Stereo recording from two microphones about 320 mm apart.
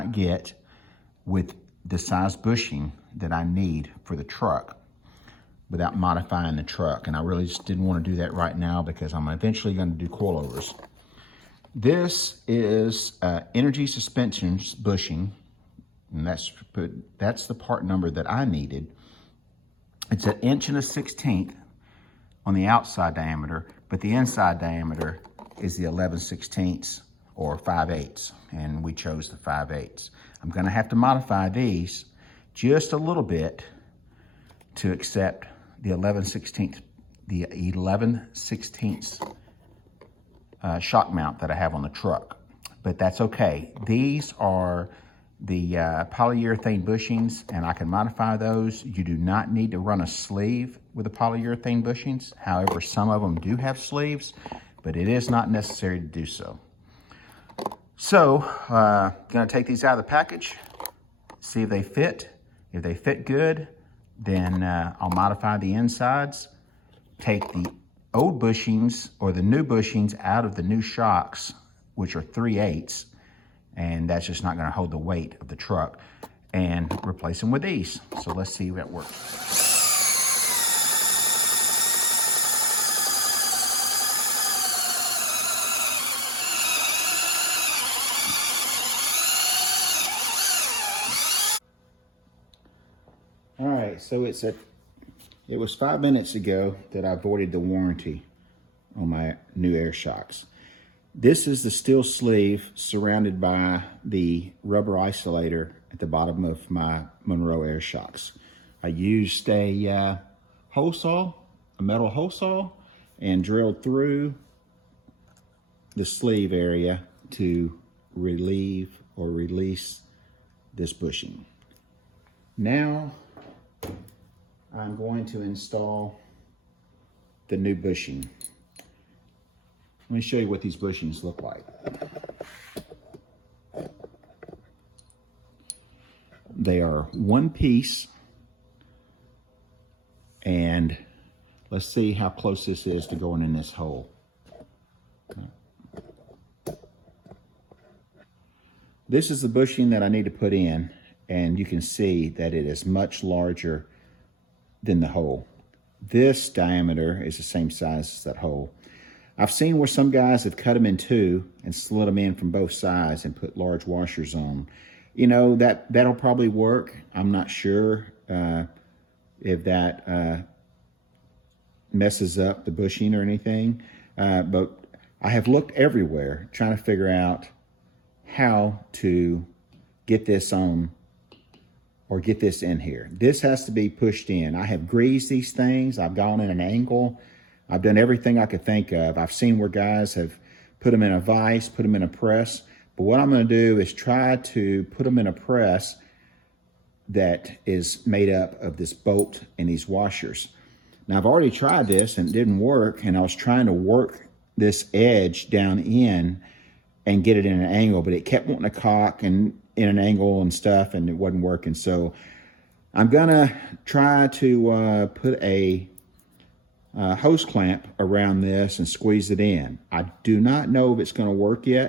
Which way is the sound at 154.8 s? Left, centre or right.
Right.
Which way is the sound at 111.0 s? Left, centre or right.
Right.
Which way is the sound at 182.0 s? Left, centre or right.
Right.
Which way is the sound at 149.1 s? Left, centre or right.
Right.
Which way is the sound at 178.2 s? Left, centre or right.
Right.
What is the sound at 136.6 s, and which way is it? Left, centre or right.
Speech, right.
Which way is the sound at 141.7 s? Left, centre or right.
Right.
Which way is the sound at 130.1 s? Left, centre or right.
Right.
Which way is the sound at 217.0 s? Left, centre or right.
Right.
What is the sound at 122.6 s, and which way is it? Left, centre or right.
Speech, right.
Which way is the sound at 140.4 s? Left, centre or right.
Right.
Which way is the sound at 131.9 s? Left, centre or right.
Centre.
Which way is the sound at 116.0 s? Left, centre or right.
Right.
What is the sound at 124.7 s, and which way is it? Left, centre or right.
Speech, right.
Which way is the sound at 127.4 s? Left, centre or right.
Right.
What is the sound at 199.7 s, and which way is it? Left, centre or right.
Speech, right.